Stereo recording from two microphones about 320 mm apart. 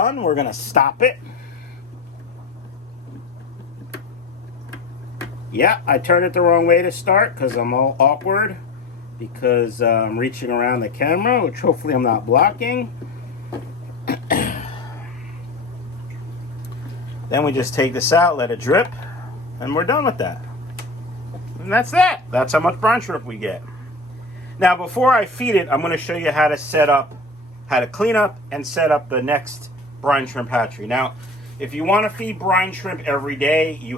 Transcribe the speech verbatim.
We're going to stop it. Yeah, I turned it the wrong way to start because I'm all awkward because uh, I'm reaching around the camera, which hopefully I'm not blocking. Then we just take this out, let it drip, and we're done with that. And that's that. That's how much brown sugar we get. Now, before I feed it, I'm going to show you how to set up, how to clean up and set up the next brine shrimp hatchery. Now, if you want to feed brine shrimp every day, you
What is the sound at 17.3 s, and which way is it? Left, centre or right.
Speech, centre.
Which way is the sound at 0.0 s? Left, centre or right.
Centre.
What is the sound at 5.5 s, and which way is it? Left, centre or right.
Speech, left.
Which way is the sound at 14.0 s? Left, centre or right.
Left.